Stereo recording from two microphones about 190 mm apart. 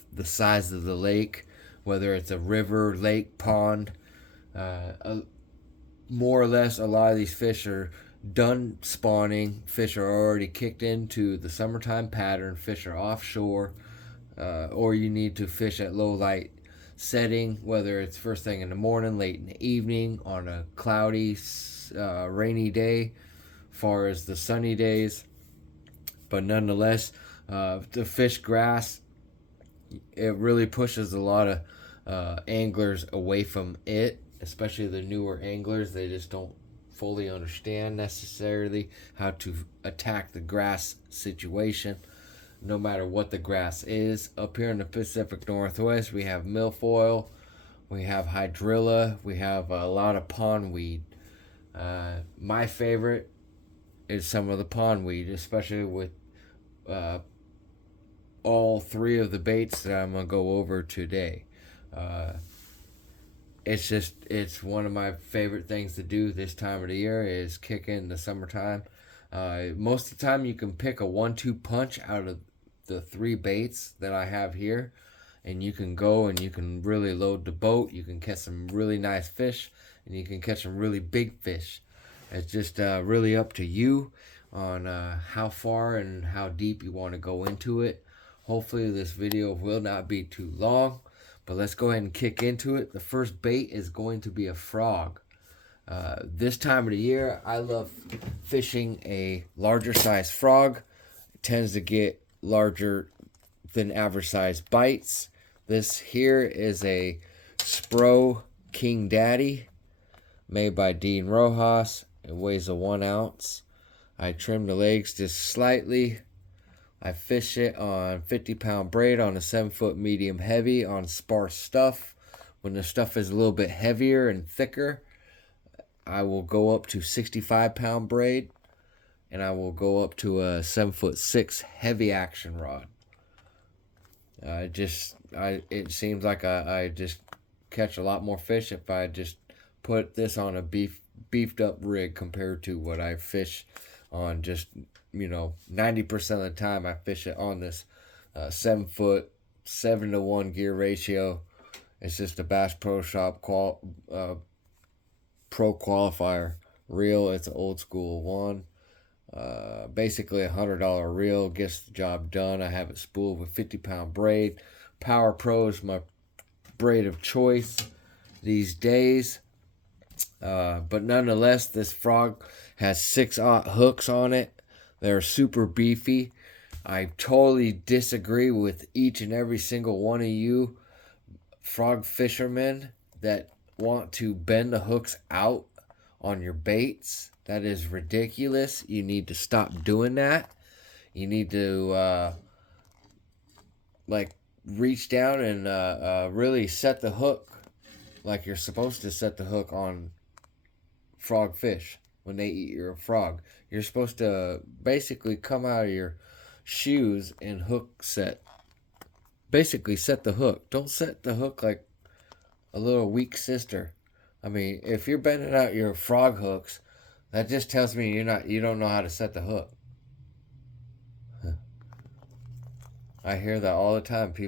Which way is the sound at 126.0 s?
55° left (ahead or behind).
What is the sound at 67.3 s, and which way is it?
Speech, 65° left (ahead or behind).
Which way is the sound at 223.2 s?
50° left (ahead or behind).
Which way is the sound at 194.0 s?
50° left (ahead or behind).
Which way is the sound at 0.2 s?
50° left (ahead or behind).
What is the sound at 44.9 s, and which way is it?
Speech, 60° left (ahead or behind).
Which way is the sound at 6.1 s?
65° left (ahead or behind).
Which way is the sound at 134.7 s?
50° left (ahead or behind).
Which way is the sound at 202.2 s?
45° left (ahead or behind).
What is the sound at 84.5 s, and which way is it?
Speech, 65° left (ahead or behind).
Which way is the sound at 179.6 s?
55° left (ahead or behind).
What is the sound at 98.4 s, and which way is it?
Speech, 35° left (ahead or behind).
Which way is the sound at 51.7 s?
65° left (ahead or behind).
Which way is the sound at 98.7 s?
55° left (ahead or behind).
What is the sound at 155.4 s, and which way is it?
Speech, 50° left (ahead or behind).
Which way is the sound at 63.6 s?
50° left (ahead or behind).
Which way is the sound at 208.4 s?
10° left (ahead or behind).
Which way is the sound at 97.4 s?
20° left (ahead or behind).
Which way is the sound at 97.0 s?
35° left (ahead or behind).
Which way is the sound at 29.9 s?
55° left (ahead or behind).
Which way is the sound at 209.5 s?
50° left (ahead or behind).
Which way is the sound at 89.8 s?
70° left (ahead or behind).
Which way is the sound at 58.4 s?
65° left (ahead or behind).